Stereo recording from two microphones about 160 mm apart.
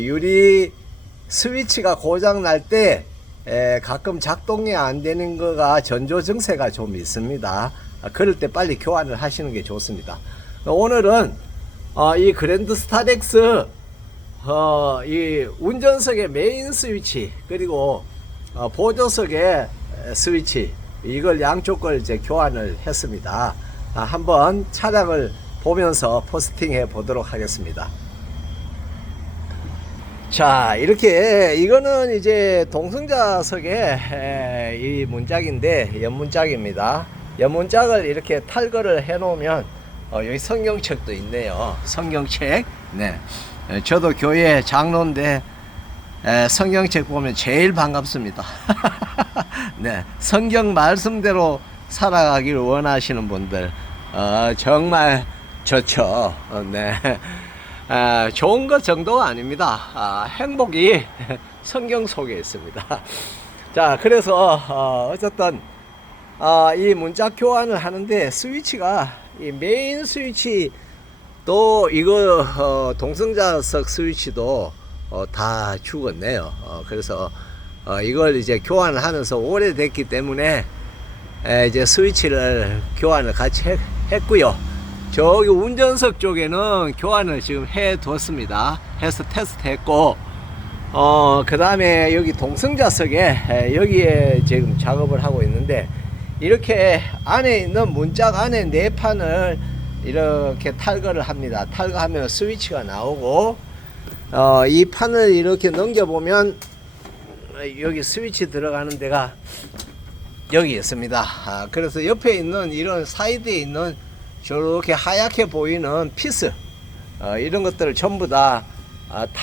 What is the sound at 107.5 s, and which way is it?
Speech, 5° left (ahead or behind).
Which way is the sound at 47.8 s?
5° left (ahead or behind).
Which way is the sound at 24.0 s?
15° left (ahead or behind).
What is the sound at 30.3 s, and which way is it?
Speech, 10° left (ahead or behind).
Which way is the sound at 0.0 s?
15° left (ahead or behind).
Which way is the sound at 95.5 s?
10° left (ahead or behind).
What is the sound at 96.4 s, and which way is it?
Speech, 5° left (ahead or behind).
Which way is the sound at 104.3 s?
15° left (ahead or behind).